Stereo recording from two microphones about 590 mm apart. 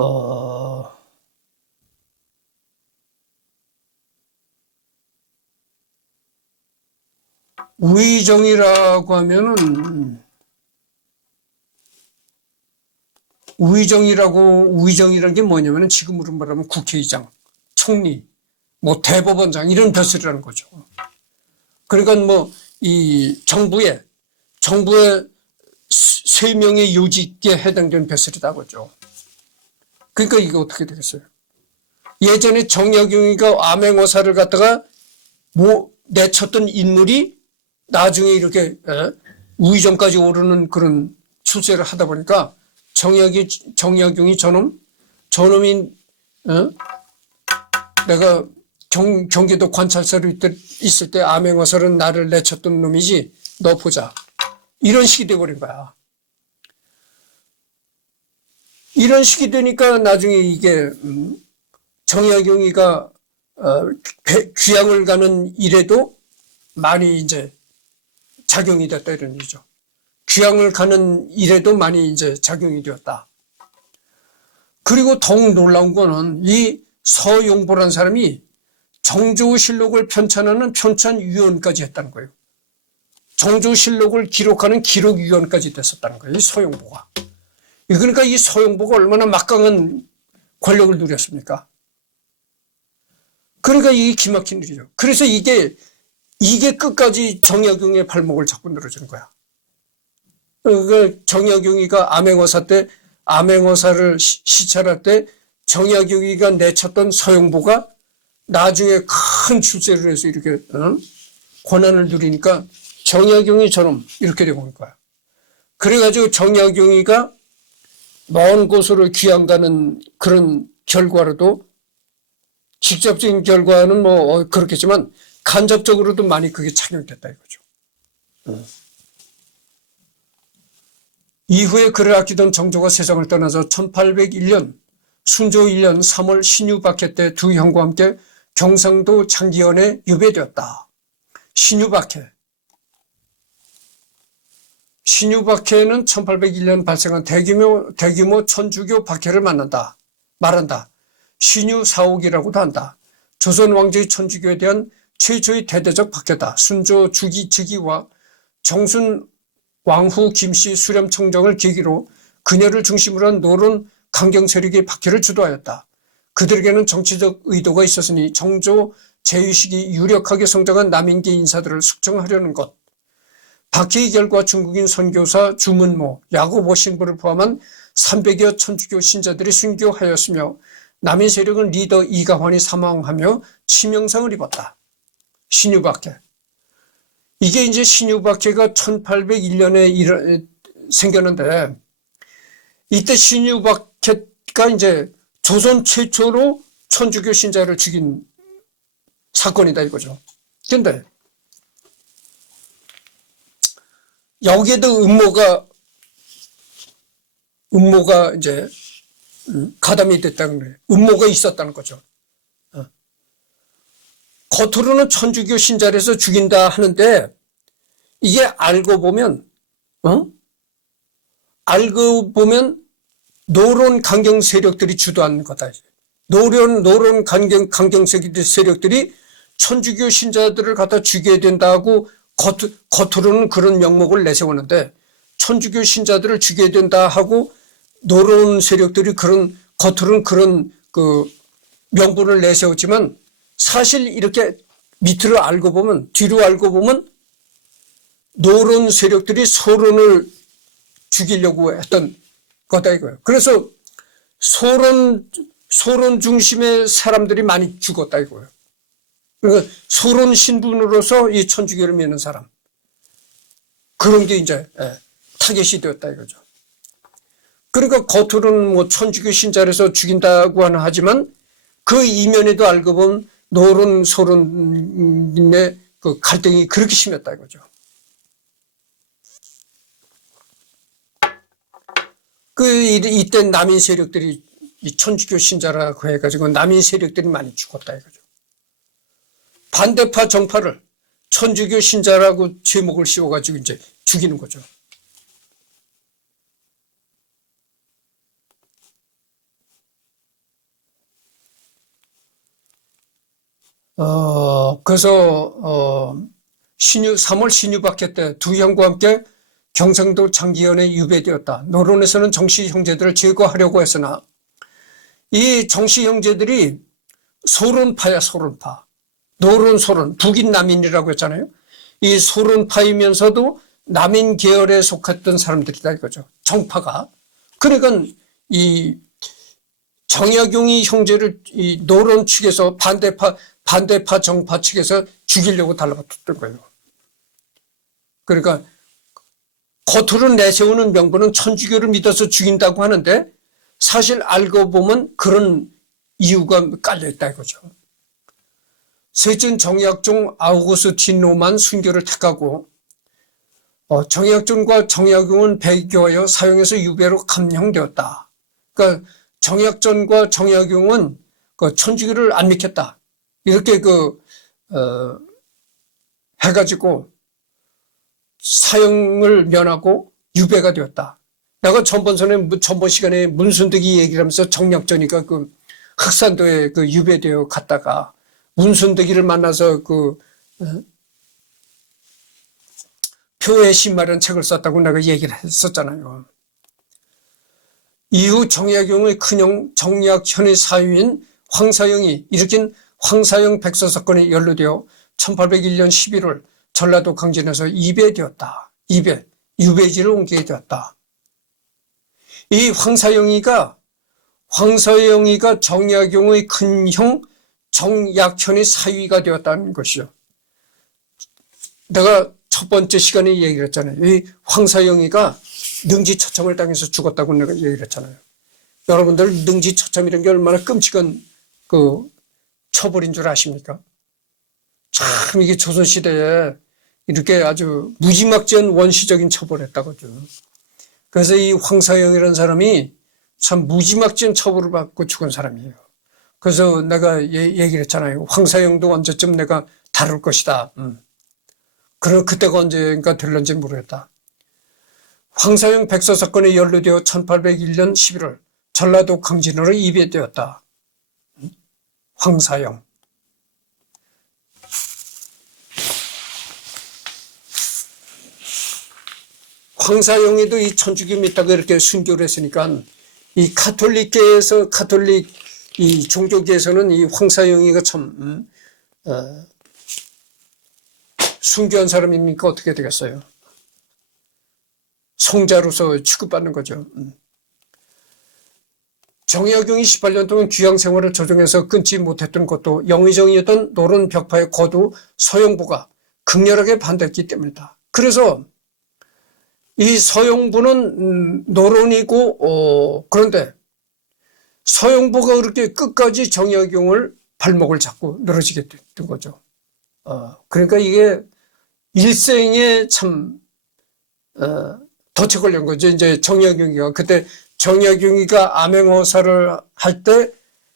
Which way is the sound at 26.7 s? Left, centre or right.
Right.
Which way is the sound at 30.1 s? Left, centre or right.
Right.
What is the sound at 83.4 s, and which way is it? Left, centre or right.
A man's voice, right.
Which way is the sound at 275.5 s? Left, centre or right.
Right.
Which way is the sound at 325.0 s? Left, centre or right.
Right.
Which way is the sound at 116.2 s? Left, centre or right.
Right.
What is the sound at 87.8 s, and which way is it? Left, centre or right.
A man's voice, right.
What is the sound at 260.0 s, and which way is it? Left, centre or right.
Speech, right.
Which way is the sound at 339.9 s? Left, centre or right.
Right.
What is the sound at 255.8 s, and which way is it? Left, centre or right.
Speech, right.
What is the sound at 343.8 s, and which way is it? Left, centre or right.
A man's voice, right.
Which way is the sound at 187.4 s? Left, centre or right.
Right.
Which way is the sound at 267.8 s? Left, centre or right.
Right.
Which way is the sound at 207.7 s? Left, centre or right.
Right.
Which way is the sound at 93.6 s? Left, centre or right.
Right.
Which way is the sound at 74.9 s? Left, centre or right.
Right.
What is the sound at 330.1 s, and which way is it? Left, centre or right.
A man's voice, right.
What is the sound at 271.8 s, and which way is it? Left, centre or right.
Speech, right.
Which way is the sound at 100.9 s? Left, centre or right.
Right.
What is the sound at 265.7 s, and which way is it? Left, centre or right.
Speech, right.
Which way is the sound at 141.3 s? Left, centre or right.
Right.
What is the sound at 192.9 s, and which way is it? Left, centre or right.
Speech, right.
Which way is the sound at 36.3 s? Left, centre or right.
Right.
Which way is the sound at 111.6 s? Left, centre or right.
Right.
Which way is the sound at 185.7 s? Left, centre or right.
Right.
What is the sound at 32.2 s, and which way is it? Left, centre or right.
Speech, right.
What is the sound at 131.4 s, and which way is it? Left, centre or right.
Speech, right.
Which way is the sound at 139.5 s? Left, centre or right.
Right.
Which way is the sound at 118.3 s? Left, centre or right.
Right.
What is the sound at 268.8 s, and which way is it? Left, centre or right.
Speech, right.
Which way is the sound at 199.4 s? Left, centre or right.
Right.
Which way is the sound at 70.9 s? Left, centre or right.
Right.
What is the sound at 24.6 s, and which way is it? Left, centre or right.
A man's voice, right.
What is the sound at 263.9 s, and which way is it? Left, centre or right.
Speech, right.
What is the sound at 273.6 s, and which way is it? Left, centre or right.
Speech, right.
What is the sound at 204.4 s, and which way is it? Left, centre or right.
Speech, right.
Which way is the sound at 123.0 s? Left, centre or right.
Right.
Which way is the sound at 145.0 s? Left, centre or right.
Right.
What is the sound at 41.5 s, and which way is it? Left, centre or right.
Speech, right.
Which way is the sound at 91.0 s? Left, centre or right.
Right.